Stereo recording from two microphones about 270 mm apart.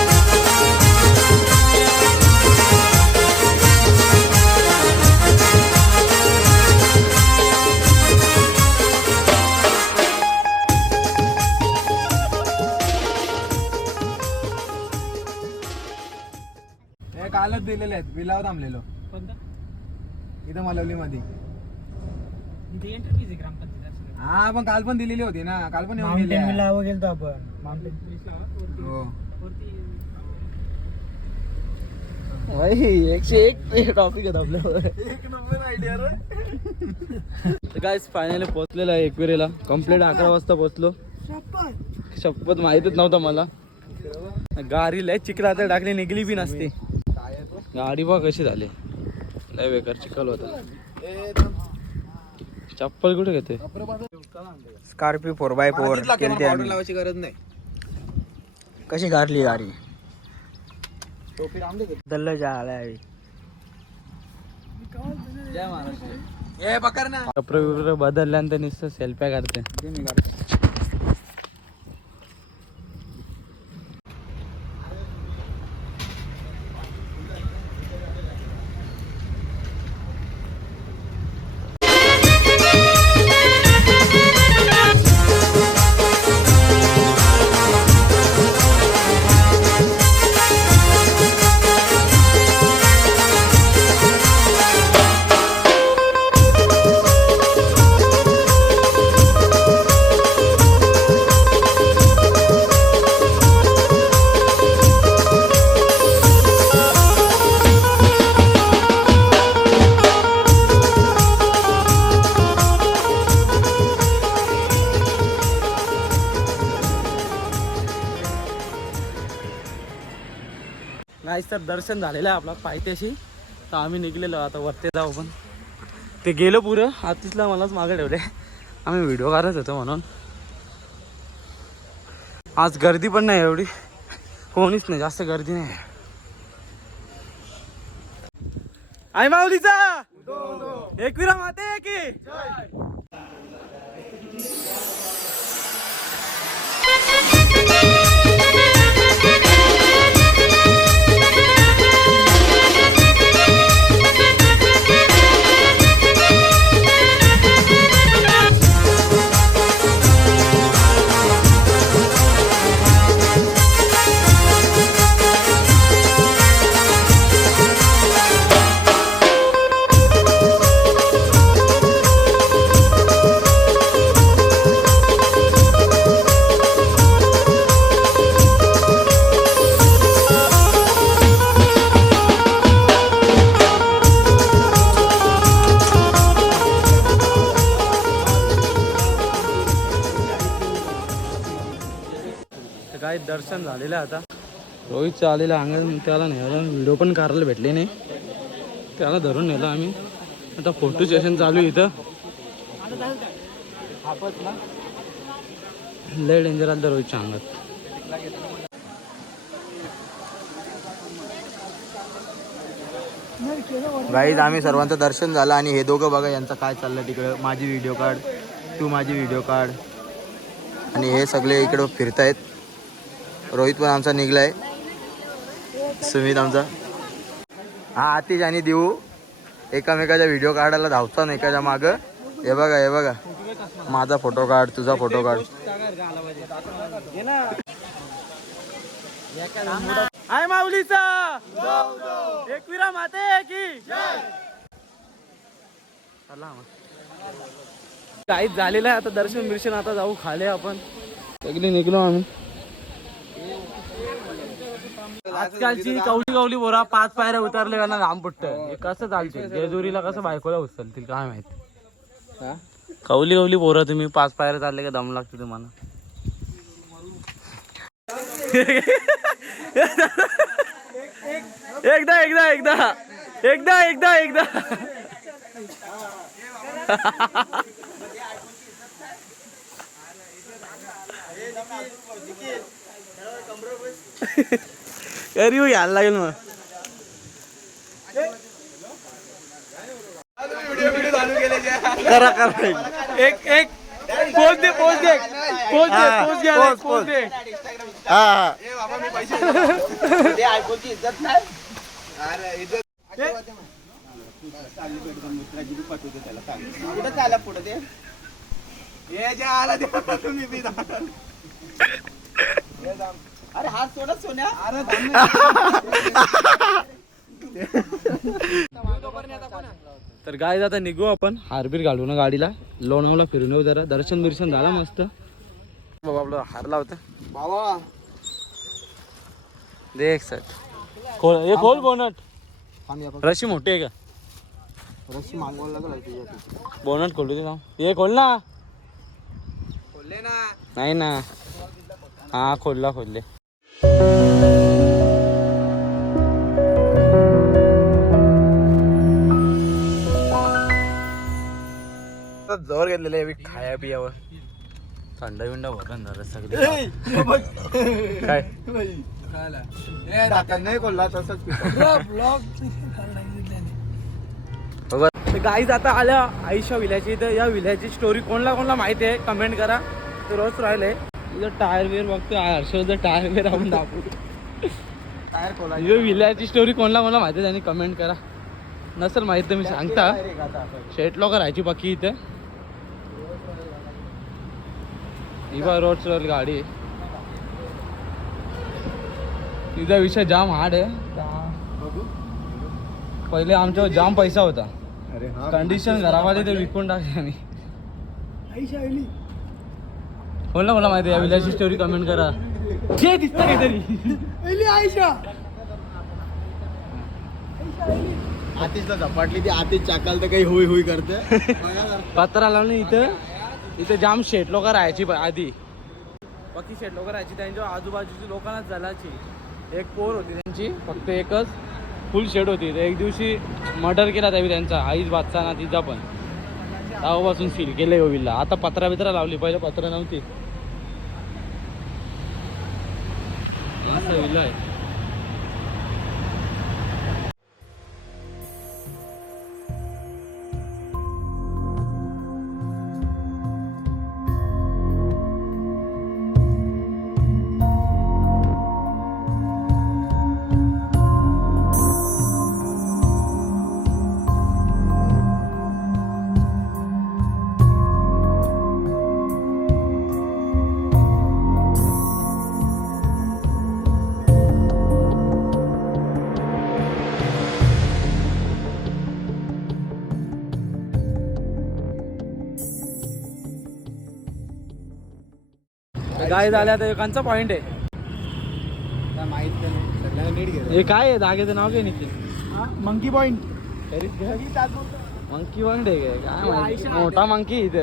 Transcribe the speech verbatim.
कालच दिलेले आहेत विलावर थांबलेलो इथं मालवली मध्ये हा पण काल पण दिलेली होती ना काल पण येऊन गेले गेलो आपण माउंटेन एकशे एक टॉपिक आहेत आपल्यावर एक नंबर आयडिया रे गाइस फायनली पोहोचलेलो आहे एकविरेला कंप्लीट अकरा वाजता पोहोचलो शपथ माहितच नव्हता मला गाडी लय चिखला तर टाकली निघली बी नसते गाडी बघ कशी झाली लय बेकार चिखल होता चप्पल कुठे घेते स्कॉर्पिओ फोर बाय फोर लावायची गरज नाही कशी गारली गाडी दल्ल झालाय जय महाराष्ट्र ए पकड ना कपडे बिपडे बदलल्यानंतर नुसतं सेल्फ्या काढते मी काढते गाइस तर दर्शन झालेलं आहे आपला पायथ्याशी तर आम्ही निघलेलो आता वरती जाऊ पण ते गेलो पुरं आतिशला मलाच मागे ठेवले आम्ही व्हिडिओ काढत होतो म्हणून आज गर्दी पण नाही एवढी कोणीच नाही जास्त गर्दी नाही आई माऊलीचा एकविरा माते की काय दर्शन झालेलं आहे आता रोहित आलेला अंग त्याला नेला व्हिडिओ पण काढायला भेटले नाही त्याला धरून नेलं आम्ही आता फोटो सेशन चालू इथं लय डेंजर आलं रोहितच्या अंगात गाईज आम्ही सर्वांचं दर्शन झालं आणि हे दोघं बघा यांचं काय चाललं तिकडं माझी व्हिडिओ काढ तू माझी व्हिडिओ काढ आणि हे सगळे इकडं फिरतायत रोहित पण आमचा निघलाय सुमित आमचा हा आतिश आणि देऊ एकामेकाच्या व्हिडिओ काढायला धावता ना एकाच्या मागं हे बघा हे बघा माझा फोटो काढ तुझा फोटो काढ आय माऊलीचा एकविरा माते की काहीच झालेलं आहे आता दर्शन बिर्शन. आता जाऊ खाले आपण. सगळे निघलो आम्ही. आजकालची कवली कवली बोरा पाच पायऱ्या उतरले ना लांब पट्ट. हे कसं चालतील जेजुरीला, कसं बायकोला उचलतील काय माहित. कवली कवली बोरा तुम्ही पाच पायऱ्या चालले का दम लागते तुम्हाला. एकदा एकदा एकदा एकदा एकदा एकदा अरे यायला लागेल मग. करा करा एक एक पोच दे पोच दे पोच दे पोच घ्या पोच दे. हा इज्जत नाही. पुढे चाला पुढे दे. अरे हात सोडा सोन्या. अरे तर गाय आता निघू आपण. हारबीर घालू ना गाडीला. लोणावळा फिरून येऊ जरा. दर्शन बिर्शन झालं मस्त. बाबा आपलं हारला होता बाबा. देख सर खोल हे खोल बोनट. रशी मोठी आहे का. रशी मागवायला लागला. बोनट खोलू दे ना. हे खोल ना. खोलले ना. नाही ना. हा खोलला खोलले. जोर घेतलेलं आहे खाया पियावर. थंड बिंडा भरून झालं सगळे. काय नाही खोलला तसंच. गाईज आता आल्या आईशा विल्याची. तर या विल्याची स्टोरी कोणला कोणला माहिती आहे कमेंट करा. तर रोज राहिले इथं टायर वेअर बघतो. हर्षद टायर वेअर आपण दाखवू. टायर खोला. विल्याची स्टोरी कोणला कोणला माहिती आहे त्यांनी कमेंट करा. नसेल माहिती तर मी सांगता. शेट लोक राहायची बाकी इथे. ही बा रोड रोड गाडी. तिचा विषय जाम हार्ड आहे. पहिले आमच्यावर जाम पैसा होता. कंडिशन घरामध्ये ते विकून टाकले आम्ही. कोणला कोणला माहिती आहे विल्याची स्टोरी कमेंट करा. जे दिसतं काहीतरी. आयशा आतिशला झपाटली ती. आतिश चाकाल तर काही हुई हुई करते. पत्रा लावून इथं इथे जाम शेट लोक राहायची आधी. बाकी शेट लोक राहायची. त्यांच्या आजूबाजूची लोकांनाच झालाची. एक पोर होती त्यांची फक्त एकच. फुल शेड होती. एक दिवशी मर्डर केला त्यावेळी त्यांचा. आईच बादचा ना तिचा पण. तेव्हापासून सील केलं विल्ला. आता पत्रा बित्रा लावली. पहिले पत्रा नव्हती. विल्ला आहे. गाय झाल्या तर एकांचा पॉइंट आहे माहित नाही. हे काय आहे धाग्याचं नाव काय Nikhil. Monkey point. Monkey point आहे काय. मोठा मंकी इथे.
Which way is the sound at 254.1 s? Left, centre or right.
Centre.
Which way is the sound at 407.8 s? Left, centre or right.
Centre.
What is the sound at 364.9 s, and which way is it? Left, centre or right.
Speech, centre.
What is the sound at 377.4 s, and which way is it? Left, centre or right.
Speech, centre.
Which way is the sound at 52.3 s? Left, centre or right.
Centre.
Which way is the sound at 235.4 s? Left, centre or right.
Left.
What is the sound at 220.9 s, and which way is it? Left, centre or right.
Speech, centre.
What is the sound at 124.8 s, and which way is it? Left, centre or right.
Speech, centre.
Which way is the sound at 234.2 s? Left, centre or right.
Centre.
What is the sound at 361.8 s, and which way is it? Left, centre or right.
Speech, left.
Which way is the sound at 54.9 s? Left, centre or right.
Centre.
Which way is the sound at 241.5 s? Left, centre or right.
Left.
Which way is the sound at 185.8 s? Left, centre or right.
Centre.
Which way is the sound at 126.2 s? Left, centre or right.
Centre.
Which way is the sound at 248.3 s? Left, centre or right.
Centre.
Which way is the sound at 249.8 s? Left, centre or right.
Centre.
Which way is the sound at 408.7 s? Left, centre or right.
Centre.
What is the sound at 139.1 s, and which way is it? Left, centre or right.
Speech, centre.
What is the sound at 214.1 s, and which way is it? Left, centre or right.
Speech, centre.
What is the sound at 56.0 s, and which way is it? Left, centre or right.
Speech, left.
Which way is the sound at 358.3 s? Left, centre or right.
Centre.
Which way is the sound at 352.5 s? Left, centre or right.
Centre.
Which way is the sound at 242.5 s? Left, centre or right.
Centre.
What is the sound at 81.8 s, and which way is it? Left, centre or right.
Music, centre.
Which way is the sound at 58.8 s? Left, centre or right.
Centre.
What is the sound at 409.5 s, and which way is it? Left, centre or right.
Speech, centre.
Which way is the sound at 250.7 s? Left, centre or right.
Centre.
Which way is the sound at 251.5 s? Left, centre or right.
Centre.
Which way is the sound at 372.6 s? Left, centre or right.
Centre.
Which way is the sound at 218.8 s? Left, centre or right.
Centre.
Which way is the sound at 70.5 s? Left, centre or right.
Centre.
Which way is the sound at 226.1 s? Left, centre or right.
Centre.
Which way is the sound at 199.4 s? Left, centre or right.
Centre.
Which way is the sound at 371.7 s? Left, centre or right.
Centre.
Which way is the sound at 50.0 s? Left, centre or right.
Centre.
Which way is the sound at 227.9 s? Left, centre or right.
Centre.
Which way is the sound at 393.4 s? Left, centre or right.
Centre.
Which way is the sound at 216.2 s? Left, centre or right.
Centre.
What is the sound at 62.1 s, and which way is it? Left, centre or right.
A man's voice, centre.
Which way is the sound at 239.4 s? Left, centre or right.
Centre.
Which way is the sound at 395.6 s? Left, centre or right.
Centre.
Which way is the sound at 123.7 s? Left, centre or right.
Centre.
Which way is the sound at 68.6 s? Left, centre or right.
Centre.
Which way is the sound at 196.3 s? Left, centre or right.
Left.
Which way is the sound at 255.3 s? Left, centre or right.
Left.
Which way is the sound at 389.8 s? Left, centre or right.
Centre.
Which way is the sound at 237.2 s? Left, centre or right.
Left.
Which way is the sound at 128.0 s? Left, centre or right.
Centre.